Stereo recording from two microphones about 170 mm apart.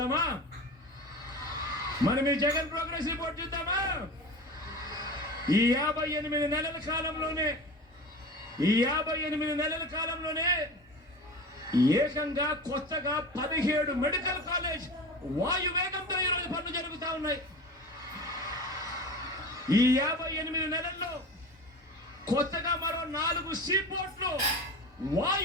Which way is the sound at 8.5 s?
20° right (ahead or behind).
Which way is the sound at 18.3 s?
20° right (ahead or behind).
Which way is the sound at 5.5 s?
20° right (ahead or behind).